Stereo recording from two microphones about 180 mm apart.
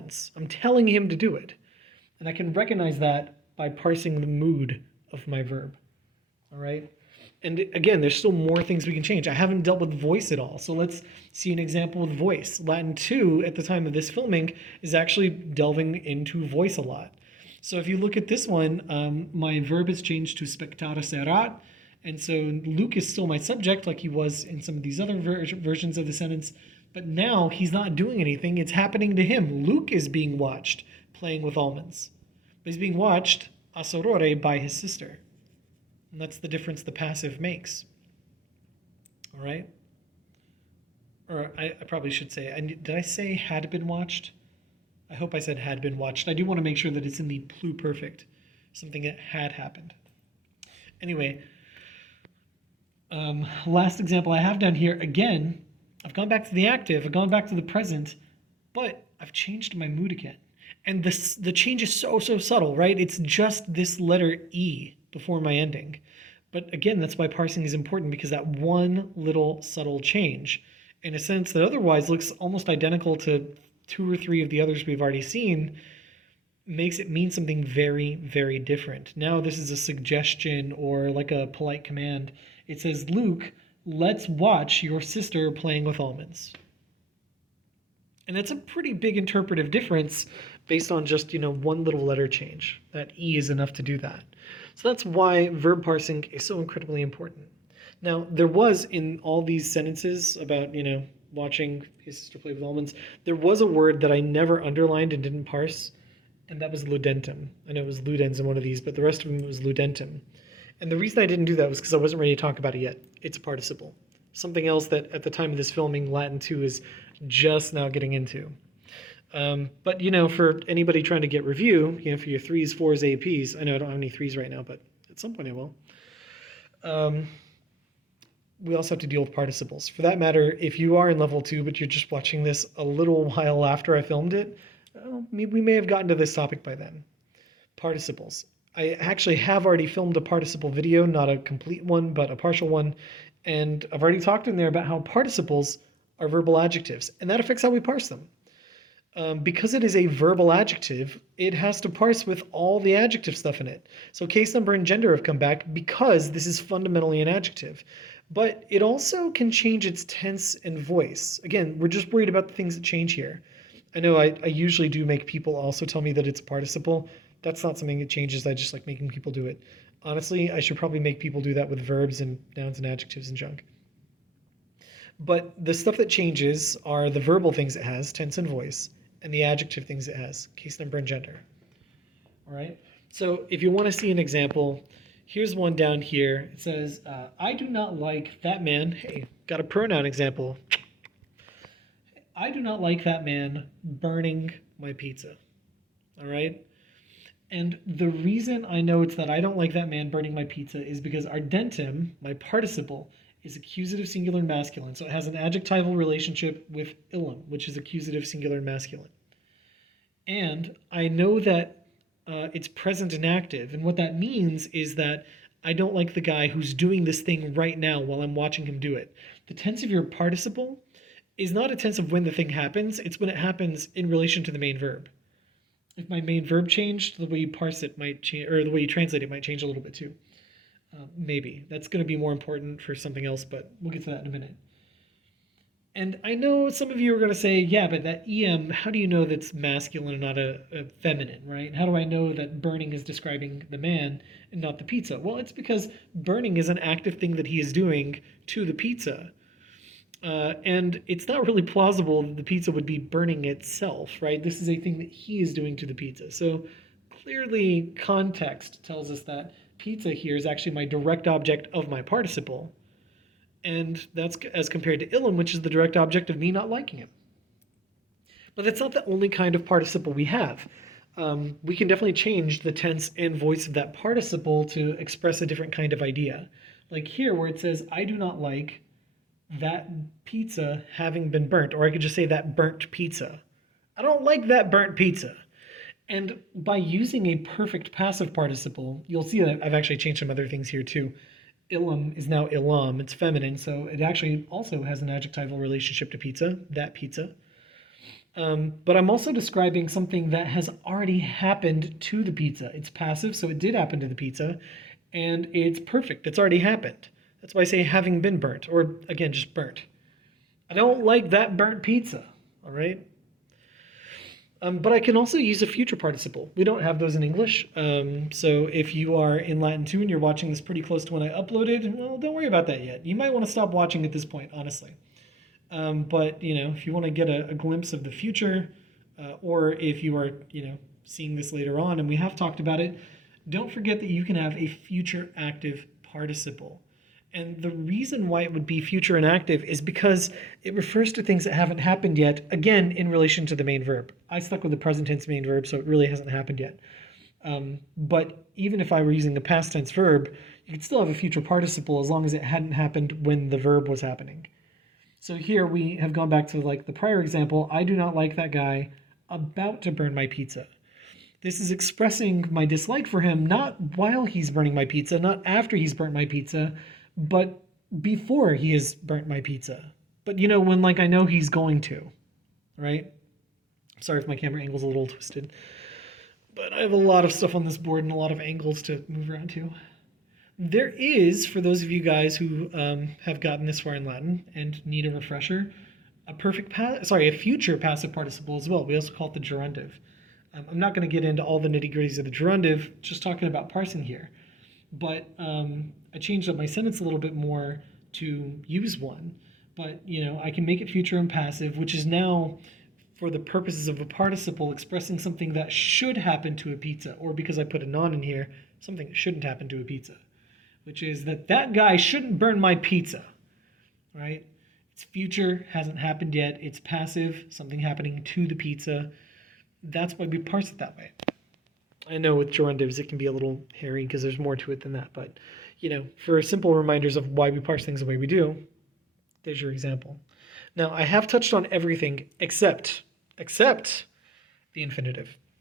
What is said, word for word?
I'm telling him to do it. And I can recognize that by parsing the mood of my verb. All right? And again, there's still more things we can change. I haven't dealt with voice at all. So let's see an example with voice. Latin two, at the time of this filming, is actually delving into voice a lot. So if you look at this one, um, my verb is changed to spectatus erat. And so Luke is still my subject like he was in some of these other ver versions of the sentence. But now he's not doing anything. It's happening to him. Luke is being watched playing with almonds. But he's being watched a sorore by his sister. And that's the difference the passive makes. All right? Or I, I probably should say, I, did I say had been watched? I hope I said had been watched. I do want to make sure that it's in the pluperfect, something that had happened. Anyway, um, last example I have down here, again, I've gone back to the active, I've gone back to the present, but I've changed my mood again. And this, the change is so, so subtle, right? It's just this letter E before my ending. But again, that's why parsing is important, because that one little subtle change, in a sense that otherwise looks almost identical to two or three of the others we've already seen, makes it mean something very, very different. Now this is a suggestion or like a polite command. It says, Luke, let's watch your sister playing with almonds. And that's a pretty big interpretive difference based on just, you know, one little letter change. That E is enough to do that. So that's why verb parsing is so incredibly important. Now, there was in all these sentences about, you know, watching his sister play with almonds, there was a word that I never underlined and didn't parse, and that was ludentum. I know it was ludens in one of these, but the rest of them was ludentum. And the reason I didn't do that was because I wasn't ready to talk about it yet. It's a participle. Something else that at the time of this filming, Latin two is just now getting into. Um, but, you know, for anybody trying to get review, you know, for your threes, fours, A Ps, I know I don't have any threes right now, but at some point I will. Um, we also have to deal with participles. For that matter, if you are in level two, but you're just watching this a little while after I filmed it, well, we may have gotten to this topic by then. Participles. I actually have already filmed a participle video, not a complete one, but a partial one. And I've already talked in there about how participles are verbal adjectives, and that affects how we parse them. Um, because it is a verbal adjective, it has to parse with all the adjective stuff in it. So case, number, and gender have come back because this is fundamentally an adjective. But it also can change its tense and voice. Again, we're just worried about the things that change here. I know I, I usually do make people also tell me that it's a participle. That's not something that changes. I just like making people do it. Honestly, I should probably make people do that with verbs and nouns and adjectives and junk. But the stuff that changes are the verbal things it has, tense and voice, and the adjective things it has, case, number, and gender. All right? So if you want to see an example, here's one down here. It says, uh, I do not like that man. Hey, got a pronoun example. I do not like that man burning my pizza. All right? And the reason I know it's that I don't like that man burning my pizza is because ardentum, my participle, is accusative singular and masculine. So it has an adjectival relationship with illum, which is accusative singular and masculine. And I know that uh, it's present and active. And what that means is that I don't like the guy who's doing this thing right now while I'm watching him do it. The tense of your participle is not a tense of when the thing happens. It's when it happens in relation to the main verb. if my main verb changed, the way you parse it might change, or the way you translate it might change a little bit too. Uh, maybe. That's going to be more important for something else, but we'll get to that in a minute. And I know some of you are going to say, yeah, but that em, how do you know that's masculine and not a, a feminine, right? How do I know that burning is describing the man and not the pizza? Well, it's because burning is an active thing that he is doing to the pizza. Uh, and it's not really plausible that the pizza would be burning itself, right? This is a thing that he is doing to the pizza. So clearly context tells us that pizza here is actually my direct object of my participle. And that's as compared to illum, which is the direct object of me not liking him. But that's not the only kind of participle we have. Um, we can definitely change the tense and voice of that participle to express a different kind of idea. Like here where it says, I do not like that pizza having been burnt. Or I could just say that burnt pizza. I don't like that burnt pizza. And by using a perfect passive participle, you'll see that I've actually changed some other things here too. Illum is now illam, it's feminine, so it actually also has an adjectival relationship to pizza, that pizza. Um, but I'm also describing something that has already happened to the pizza. It's passive, so it did happen to the pizza, and it's perfect, it's already happened. That's why I say having been burnt, or again, just burnt. I don't like that burnt pizza, all right? Um, but I can also use a future participle. We don't have those in English. Um, so if you are in Latin two and you're watching this pretty close to when I uploaded, well, don't worry about that yet. You might want to stop watching at this point, honestly. Um, but, you know, if you want to get a, a glimpse of the future, uh, or if you are, you know, seeing this later on, and we have talked about it, don't forget that you can have a future active participle. And the reason why it would be future and active is because it refers to things that haven't happened yet, again, in relation to the main verb. I stuck with the present tense main verb, so it really hasn't happened yet. Um, but even if I were using the past tense verb, you could still have a future participle as long as it hadn't happened when the verb was happening. So here we have gone back to like the prior example, I do not like that guy about to burn my pizza. This is expressing my dislike for him, not while he's burning my pizza, not after he's burnt my pizza, but before he has burnt my pizza. But, you know, when, like, I know he's going to, right? Sorry if my camera angle's a little twisted. But I have a lot of stuff on this board and a lot of angles to move around to. There is, for those of you guys who um, have gotten this far in Latin and need a refresher, a perfect, pa- sorry, a future passive participle as well. We also call it the gerundive. Um, I'm not going to get into all the nitty-gritties of the gerundive, just talking about parsing here. But um, I changed up my sentence a little bit more to use one. But, you know, I can make it future and passive, which is now, for the purposes of a participle, expressing something that should happen to a pizza. Or because I put a non in here, something that shouldn't happen to a pizza. Which is that that guy shouldn't burn my pizza. Right? It's future, hasn't happened yet. It's passive, something happening to the pizza. That's why we parse it that way. I know with gerundives it can be a little hairy because there's more to it than that, but, you know, for simple reminders of why we parse things the way we do, there's your example. Now, I have touched on everything except, except the infinitive.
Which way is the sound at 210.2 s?
35° right (ahead or behind).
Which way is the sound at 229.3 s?
35° right (ahead or behind).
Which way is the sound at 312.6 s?
45° right (ahead or behind).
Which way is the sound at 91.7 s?
20° right (ahead or behind).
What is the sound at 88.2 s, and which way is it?
Speech, 40° right (ahead or behind).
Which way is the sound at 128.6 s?
25° right (ahead or behind).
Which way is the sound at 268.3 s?
30° right (ahead or behind).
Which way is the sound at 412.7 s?
45° right (ahead or behind).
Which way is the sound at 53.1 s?
35° right (ahead or behind).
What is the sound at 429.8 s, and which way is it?
Speech, 5° right (ahead or behind).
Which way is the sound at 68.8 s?
45° right (ahead or behind).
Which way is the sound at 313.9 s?
40° right (ahead or behind).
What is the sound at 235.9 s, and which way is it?
Speech, 35° right (ahead or behind).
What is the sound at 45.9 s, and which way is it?
Speech, 45° right (ahead or behind).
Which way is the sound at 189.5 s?
Centre (ahead or behind).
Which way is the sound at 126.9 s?
20° right (ahead or behind).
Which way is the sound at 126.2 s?
Centre (ahead or behind).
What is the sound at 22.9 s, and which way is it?
Speech, 45° right (ahead or behind).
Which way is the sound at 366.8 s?
30° right (ahead or behind).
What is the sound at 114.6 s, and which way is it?
Speech, 15° right (ahead or behind).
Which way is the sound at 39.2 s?
45° right (ahead or behind).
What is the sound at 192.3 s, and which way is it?
Speech, 35° right (ahead or behind).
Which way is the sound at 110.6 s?
20° right (ahead or behind).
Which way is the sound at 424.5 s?
5° right (ahead or behind).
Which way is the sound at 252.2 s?
40° right (ahead or behind).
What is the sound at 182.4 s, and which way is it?
Speech, 20° right (ahead or behind).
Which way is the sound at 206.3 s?
35° right (ahead or behind).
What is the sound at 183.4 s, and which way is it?
Speech, 30° right (ahead or behind).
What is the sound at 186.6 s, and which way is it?
Speech, 25° right (ahead or behind).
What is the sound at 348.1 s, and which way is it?
Speech, 35° right (ahead or behind).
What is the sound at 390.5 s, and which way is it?
Speech, 40° right (ahead or behind).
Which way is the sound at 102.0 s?
25° right (ahead or behind).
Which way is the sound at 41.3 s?
45° right (ahead or behind).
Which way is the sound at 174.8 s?
20° right (ahead or behind).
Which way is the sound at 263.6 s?
40° right (ahead or behind).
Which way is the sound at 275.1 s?
45° right (ahead or behind).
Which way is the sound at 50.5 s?
40° right (ahead or behind).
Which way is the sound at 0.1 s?
40° right (ahead or behind).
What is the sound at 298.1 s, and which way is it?
Speech, 35° right (ahead or behind).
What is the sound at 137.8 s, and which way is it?
Speech, 20° right (ahead or behind).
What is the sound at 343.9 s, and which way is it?
Speech, 35° right (ahead or behind).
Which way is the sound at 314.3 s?
25° right (ahead or behind).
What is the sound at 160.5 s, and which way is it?
Speech, 20° right (ahead or behind).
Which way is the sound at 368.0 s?
30° right (ahead or behind).